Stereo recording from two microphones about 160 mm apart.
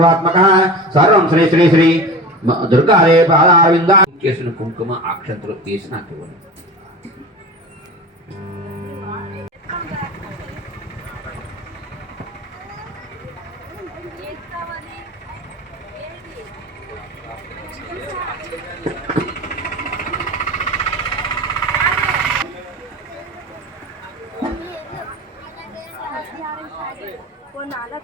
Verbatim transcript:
सर्वं श्री श्री श्री दुर्गादेवी पादारविंदा చేసిన కుంకుమ అక్షంతలు తీసి నాకు ఇవ్వండి.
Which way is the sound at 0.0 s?
30° right (ahead or behind).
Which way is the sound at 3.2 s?
25° right (ahead or behind).